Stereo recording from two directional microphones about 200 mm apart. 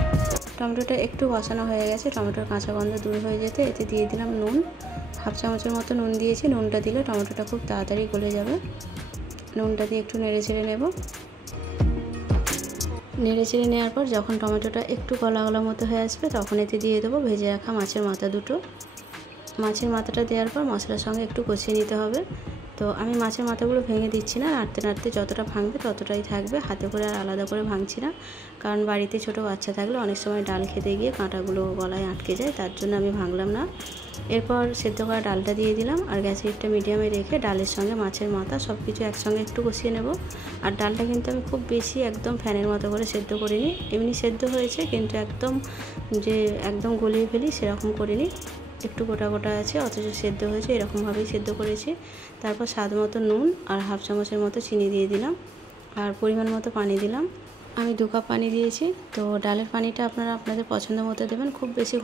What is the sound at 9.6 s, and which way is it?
A woman's voice, 10° right (ahead or behind).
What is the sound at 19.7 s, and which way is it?
A woman's voice, 15° right (ahead or behind).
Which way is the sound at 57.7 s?
25° right (ahead or behind).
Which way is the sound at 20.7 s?
15° right (ahead or behind).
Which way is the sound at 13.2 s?
25° right (ahead or behind).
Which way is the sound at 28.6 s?
10° right (ahead or behind).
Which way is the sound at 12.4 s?
Centre (ahead or behind).